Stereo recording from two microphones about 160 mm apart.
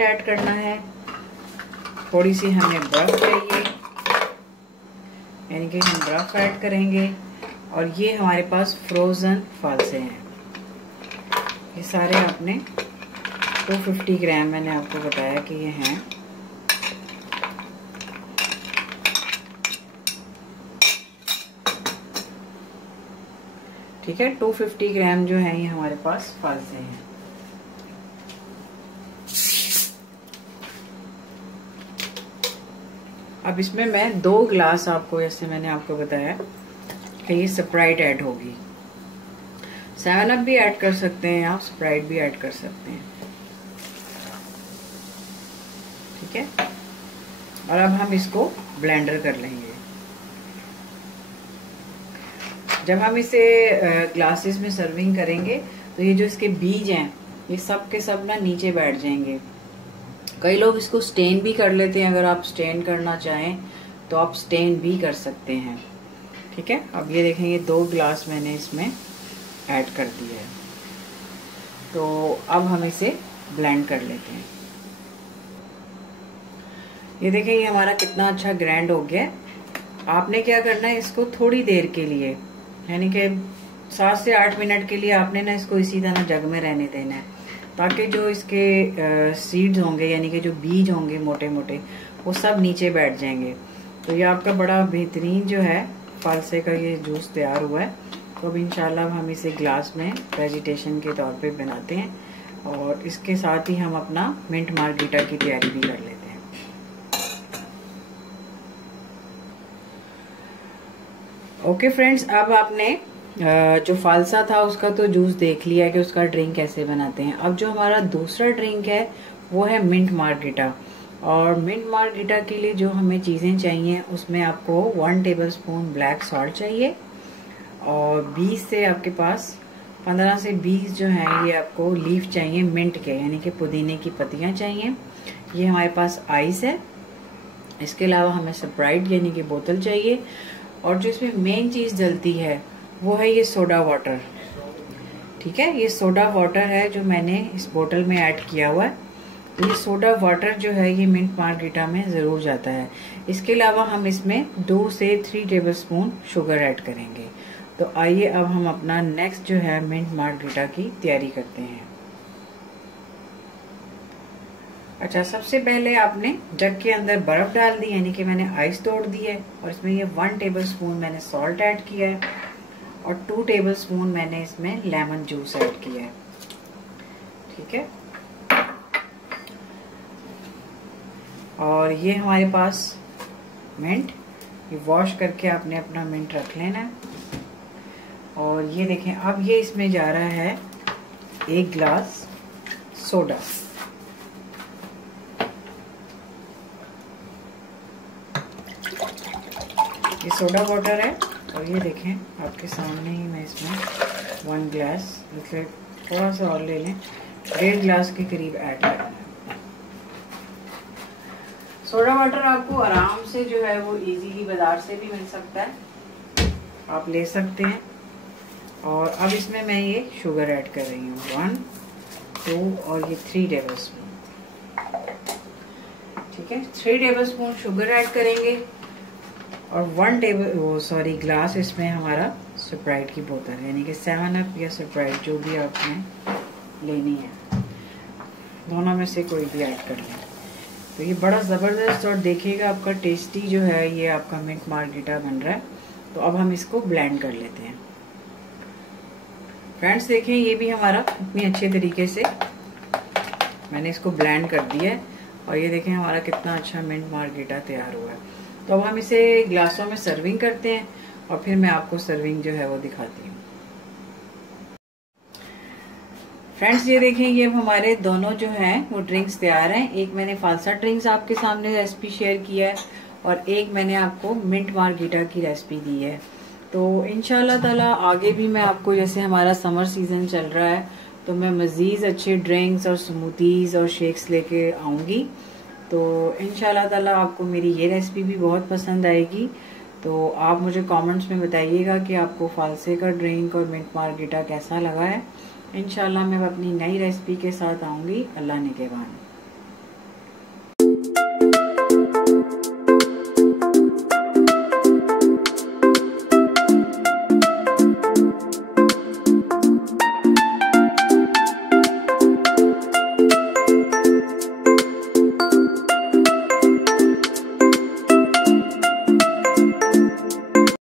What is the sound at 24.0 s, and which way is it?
Speech, 20° right (ahead or behind).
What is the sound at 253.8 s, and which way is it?
Speech, 60° right (ahead or behind).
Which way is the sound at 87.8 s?
60° right (ahead or behind).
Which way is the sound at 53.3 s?
60° right (ahead or behind).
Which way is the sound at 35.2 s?
35° right (ahead or behind).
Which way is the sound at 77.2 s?
50° right (ahead or behind).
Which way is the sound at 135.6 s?
50° right (ahead or behind).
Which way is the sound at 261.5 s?
60° right (ahead or behind).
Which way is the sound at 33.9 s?
20° right (ahead or behind).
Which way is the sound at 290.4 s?
45° right (ahead or behind).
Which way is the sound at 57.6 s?
35° right (ahead or behind).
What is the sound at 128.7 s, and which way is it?
A woman's voice, 55° right (ahead or behind).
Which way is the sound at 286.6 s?
45° right (ahead or behind).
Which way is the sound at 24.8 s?
35° right (ahead or behind).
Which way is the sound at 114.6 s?
45° right (ahead or behind).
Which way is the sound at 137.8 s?
45° right (ahead or behind).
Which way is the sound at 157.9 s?
50° right (ahead or behind).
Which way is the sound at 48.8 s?
60° right (ahead or behind).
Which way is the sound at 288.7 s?
55° right (ahead or behind).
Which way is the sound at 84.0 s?
55° right (ahead or behind).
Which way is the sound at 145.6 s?
60° right (ahead or behind).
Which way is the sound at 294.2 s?
40° right (ahead or behind).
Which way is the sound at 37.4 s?
50° right (ahead or behind).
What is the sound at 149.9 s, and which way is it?
Speech, 55° right (ahead or behind).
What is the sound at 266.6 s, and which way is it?
Speech, 45° right (ahead or behind).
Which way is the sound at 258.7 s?
50° right (ahead or behind).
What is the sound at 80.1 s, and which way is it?
Speech, 55° right (ahead or behind).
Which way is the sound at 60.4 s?
35° right (ahead or behind).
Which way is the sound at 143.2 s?
55° right (ahead or behind).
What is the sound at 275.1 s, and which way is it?
Speech, 45° right (ahead or behind).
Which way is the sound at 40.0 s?
55° right (ahead or behind).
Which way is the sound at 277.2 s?
45° right (ahead or behind).